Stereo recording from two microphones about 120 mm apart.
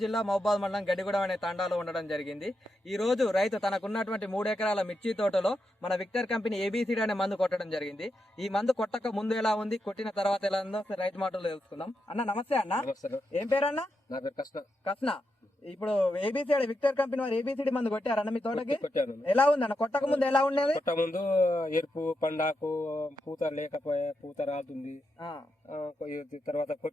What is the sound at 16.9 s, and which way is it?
Speech, 15° left (ahead or behind).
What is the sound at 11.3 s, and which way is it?
Speech, 50° left (ahead or behind).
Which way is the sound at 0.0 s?
Centre (ahead or behind).